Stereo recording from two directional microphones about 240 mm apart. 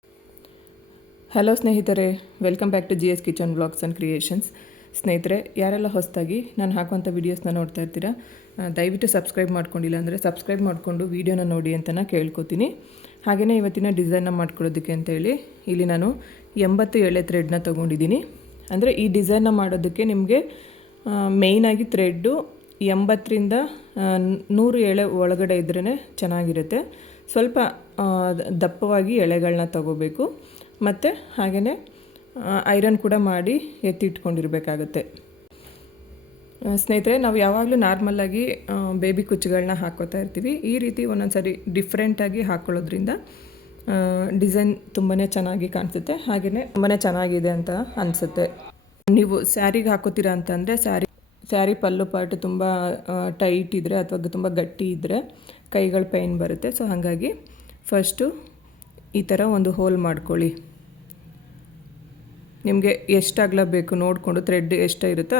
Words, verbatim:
Hello ಸ್ನೇಹಿತರೆ, welcome back to G S kitchen vlogs and creations. ಸ್ನೇಹಿತರೆ, ಯಾರೆಲ್ಲ ಹೊಸದಾಗಿ ನಾನು ಹಾಕುವಂಥ ವೀಡಿಯೋಸ್ನ ನೋಡ್ತಾ ಇರ್ತೀರಾ, ದಯವಿಟ್ಟು ಸಬ್ಸ್ಕ್ರೈಬ್ ಮಾಡ್ಕೊಂಡಿಲ್ಲ ಅಂದರೆ ಸಬ್ಸ್ಕ್ರೈಬ್ ಮಾಡಿಕೊಂಡು ವೀಡಿಯೋನ ನೋಡಿ ಅಂತ ನಾನು ಕೇಳ್ಕೊತೀನಿ. ಹಾಗೆಯೇ ಇವತ್ತಿನ ಡಿಸೈನ್ನ ಮಾಡ್ಕೊಳ್ಳೋದಕ್ಕೆ ಅಂತೇಳಿ ಇಲ್ಲಿ ನಾನು ಎಂಬತ್ತು ಎಳೆ ಥ್ರೆಡ್ನ ತೊಗೊಂಡಿದ್ದೀನಿ. ಅಂದರೆ ಈ ಡಿಸೈನ್ನ ಮಾಡೋದಕ್ಕೆ ನಿಮಗೆ ಮೇಯ್ನಾಗಿ ಥ್ರೆಡ್ಡು ಎಂಬತ್ತರಿಂದ ನೂರು ಎಳೆ ಒಳಗಡೆ ಇದ್ರೇ ಚೆನ್ನಾಗಿರುತ್ತೆ. ಸ್ವಲ್ಪ ದಪ್ಪವಾಗಿ ಎಳೆಗಳನ್ನ ತಗೋಬೇಕು. ಮತ್ತು ಹಾಗೆಯೇ ಐರನ್ ಕೂಡ ಮಾಡಿ ಎತ್ತಿಟ್ಕೊಂಡಿರಬೇಕಾಗತ್ತೆ. ಸ್ನೇಹಿತರೆ, ನಾವು ಯಾವಾಗಲೂ ನಾರ್ಮಲಾಗಿ ಬೇಬಿ ಕುಚ್ಚುಗಳನ್ನ ಹಾಕ್ಕೋತಾ ಇರ್ತೀವಿ. ಈ ರೀತಿ ಒಂದೊಂದು ಸಾರಿ ಡಿಫ್ರೆಂಟಾಗಿ ಹಾಕ್ಕೊಳ್ಳೋದ್ರಿಂದ ಡಿಸೈನ್ ತುಂಬಾ ಚೆನ್ನಾಗಿ ಕಾಣಿಸುತ್ತೆ, ಹಾಗೆಯೇ ತುಂಬಾ ಚೆನ್ನಾಗಿದೆ ಅಂತ ಅನಿಸುತ್ತೆ. ನೀವು ಸ್ಯಾರಿಗೆ ಹಾಕೋತೀರಾ ಅಂತಂದರೆ ಸ್ಯಾರಿ ಸ್ಯಾರಿ ಪಲ್ಲು ಪಾರ್ಟ್ ತುಂಬ ಟೈಟ್ ಇದ್ದರೆ ಅಥವಾ ತುಂಬ ಗಟ್ಟಿ ಇದ್ದರೆ ಕೈಗಳು ಪೈನ್ ಬರುತ್ತೆ. ಸೊ ಹಾಗಾಗಿ ಫಸ್ಟು ಈ ಥರ ಒಂದು ಹೋಲ್ ಮಾಡ್ಕೊಳ್ಳಿ. ನಿಮಗೆ ಎಷ್ಟು ಅಗಲ ಬೇಕು ನೋಡಿಕೊಂಡು ಥ್ರೆಡ್ ಎಷ್ಟು ಇರುತ್ತೋ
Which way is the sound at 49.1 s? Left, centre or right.
Left.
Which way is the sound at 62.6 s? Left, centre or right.
Left.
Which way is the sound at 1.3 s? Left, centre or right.
Left.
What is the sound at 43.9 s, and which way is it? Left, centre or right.
Speech, left.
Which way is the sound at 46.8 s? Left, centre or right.
Centre.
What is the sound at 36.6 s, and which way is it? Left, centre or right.
A woman's voice, left.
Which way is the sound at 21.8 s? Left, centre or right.
Left.